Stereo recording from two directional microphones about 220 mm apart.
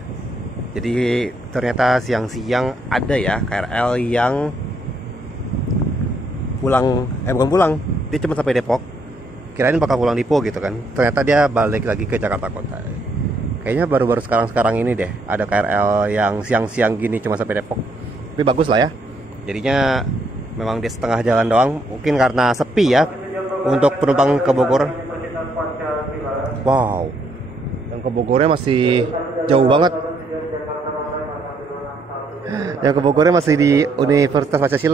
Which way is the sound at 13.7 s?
10° right (ahead or behind).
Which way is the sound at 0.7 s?
Centre (ahead or behind).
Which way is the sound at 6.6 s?
15° left (ahead or behind).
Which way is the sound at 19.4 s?
5° right (ahead or behind).